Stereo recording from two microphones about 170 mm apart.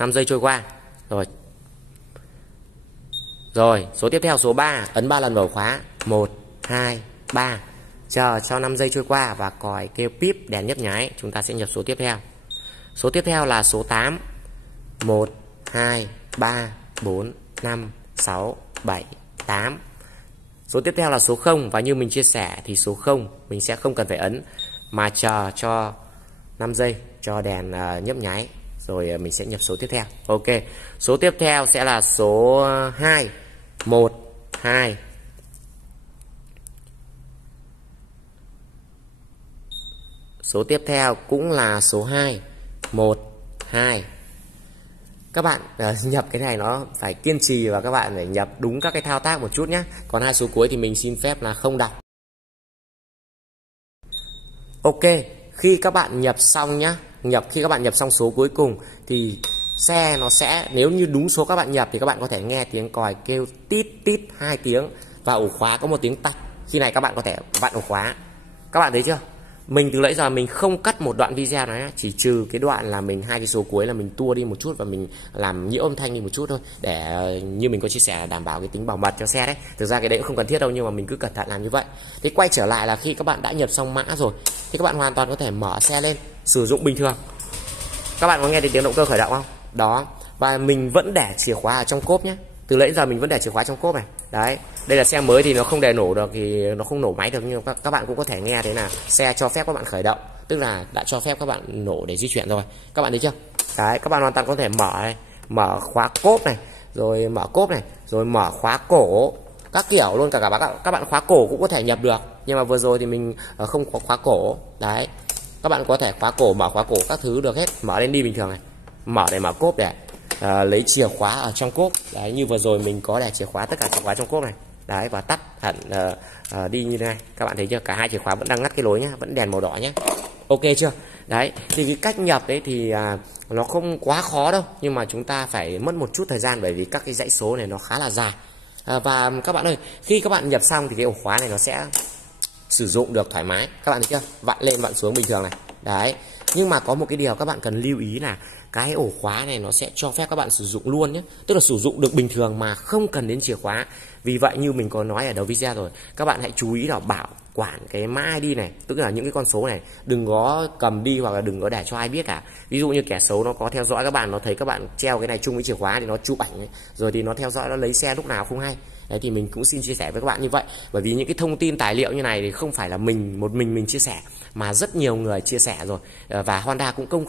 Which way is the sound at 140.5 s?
15° right (ahead or behind).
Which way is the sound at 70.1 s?
5° left (ahead or behind).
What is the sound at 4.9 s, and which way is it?
Speech, 25° right (ahead or behind).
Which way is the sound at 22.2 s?
10° right (ahead or behind).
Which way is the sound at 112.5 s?
20° right (ahead or behind).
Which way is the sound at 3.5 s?
5° right (ahead or behind).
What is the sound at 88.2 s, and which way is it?
A woman's voice, 10° right (ahead or behind).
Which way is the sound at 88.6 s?
15° right (ahead or behind).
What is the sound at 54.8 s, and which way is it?
Speech, 15° right (ahead or behind).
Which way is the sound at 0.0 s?
10° right (ahead or behind).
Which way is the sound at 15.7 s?
20° right (ahead or behind).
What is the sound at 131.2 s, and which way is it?
Speech, 10° right (ahead or behind).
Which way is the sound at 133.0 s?
15° right (ahead or behind).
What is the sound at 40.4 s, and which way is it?
A man's voice, 10° right (ahead or behind).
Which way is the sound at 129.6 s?
30° right (ahead or behind).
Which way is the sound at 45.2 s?
20° right (ahead or behind).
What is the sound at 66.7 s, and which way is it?
A woman's voice, 20° right (ahead or behind).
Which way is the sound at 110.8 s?
10° right (ahead or behind).